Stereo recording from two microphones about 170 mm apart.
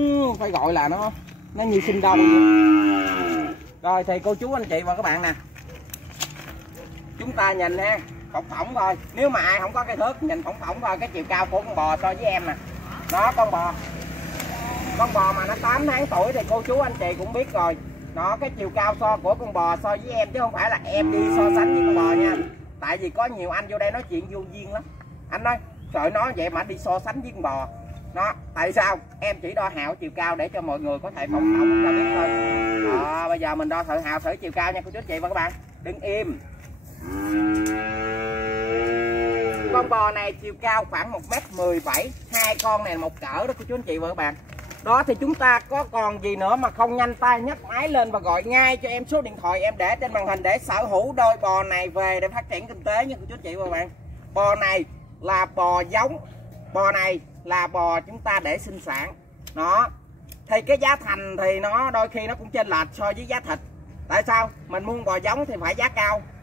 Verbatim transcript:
phải gọi là nó nó như sinh đông. Rồi thì cô chú anh chị và các bạn nè, chúng ta nhìn ha, phỏng phỏng thôi. Nếu mà ai không có cái thước, nhìn phỏng phỏng thôi cái chiều cao của con bò so với em nè. Đó, con bò con bò mà nó tám tháng tuổi thì cô chú anh chị cũng biết rồi. Đó, cái chiều cao so của con bò so với em, chứ không phải là em đi so sánh với con bò nha. Tại vì có nhiều anh vô đây nói chuyện vô duyên lắm. Anh nói trời, nói vậy mà đi so sánh với con bò. Đó, tại sao? Em chỉ đo hào chiều cao để cho mọi người có thể phỏng phỏng cho biết thôi. Đó, bây giờ mình đo thử hào thử chiều cao nha cô chú anh chị và các bạn. Đứng im. Con bò này chiều cao khoảng một mét mười bảy, hai con này một cỡ đó cô chú anh chị và các bạn. Đó thì chúng ta có còn gì nữa mà không nhanh tay nhấc máy lên và gọi ngay cho em số điện thoại em để trên màn hình để sở hữu đôi bò này về để phát triển kinh tế nha cô chú anh chị và các bạn. Bò này là bò giống, bò này là bò chúng ta để sinh sản. Đó thì cái giá thành thì nó đôi khi nó cũng chênh lệch so với giá thịt. Tại sao? Mình mua bò giống thì phải giá cao,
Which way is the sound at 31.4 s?
70° right (ahead or behind).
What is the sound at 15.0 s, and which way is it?
Speech, 15° left (ahead or behind).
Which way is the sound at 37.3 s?
65° right (ahead or behind).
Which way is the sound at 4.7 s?
30° left (ahead or behind).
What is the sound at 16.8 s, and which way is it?
Speech, 20° left (ahead or behind).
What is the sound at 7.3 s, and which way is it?
Speech, 25° left (ahead or behind).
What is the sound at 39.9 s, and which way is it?
Speech, 10° left (ahead or behind).